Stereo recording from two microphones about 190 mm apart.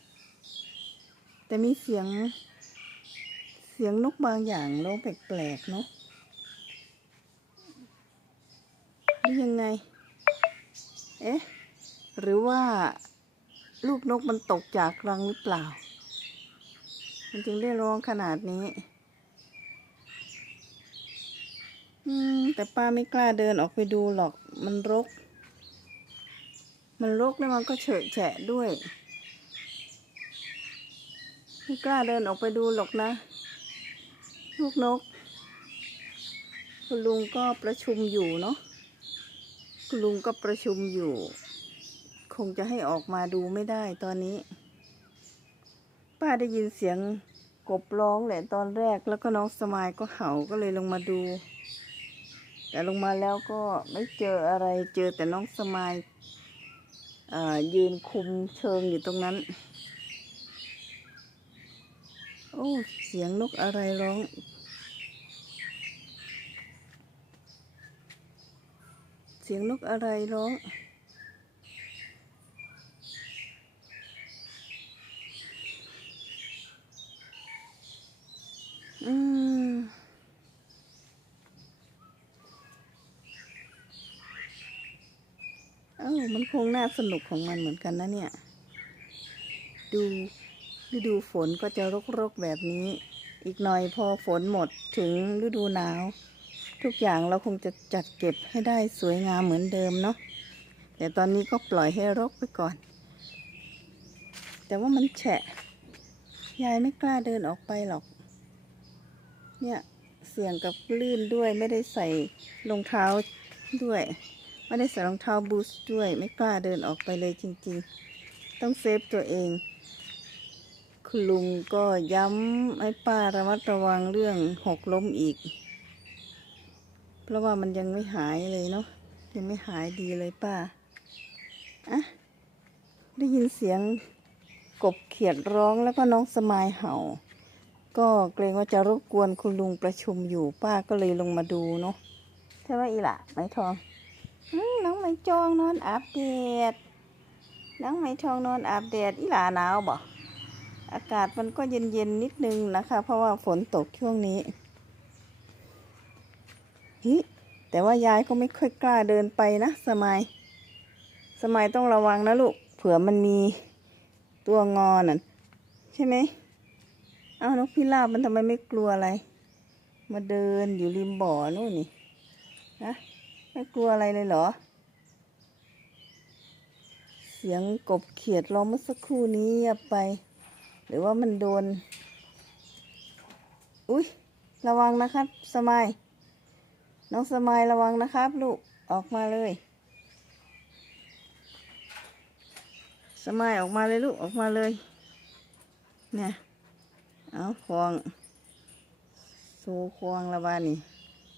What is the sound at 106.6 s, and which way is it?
Speech, 10° right (ahead or behind).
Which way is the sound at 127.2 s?
30° right (ahead or behind).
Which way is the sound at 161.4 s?
15° right (ahead or behind).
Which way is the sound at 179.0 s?
20° right (ahead or behind).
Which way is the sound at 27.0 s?
30° right (ahead or behind).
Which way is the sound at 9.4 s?
25° right (ahead or behind).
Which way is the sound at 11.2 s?
15° right (ahead or behind).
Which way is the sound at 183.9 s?
20° right (ahead or behind).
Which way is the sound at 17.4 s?
10° right (ahead or behind).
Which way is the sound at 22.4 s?
20° right (ahead or behind).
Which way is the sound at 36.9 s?
20° right (ahead or behind).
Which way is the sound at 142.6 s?
5° left (ahead or behind).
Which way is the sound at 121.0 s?
30° right (ahead or behind).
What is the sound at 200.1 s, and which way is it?
Speech, 15° right (ahead or behind).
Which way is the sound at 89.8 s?
15° right (ahead or behind).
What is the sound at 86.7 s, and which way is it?
Speech, 15° right (ahead or behind).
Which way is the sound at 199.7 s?
30° right (ahead or behind).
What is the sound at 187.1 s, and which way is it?
Speech, 20° right (ahead or behind).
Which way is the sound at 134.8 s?
5° right (ahead or behind).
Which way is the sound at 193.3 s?
Centre (ahead or behind).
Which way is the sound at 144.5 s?
15° right (ahead or behind).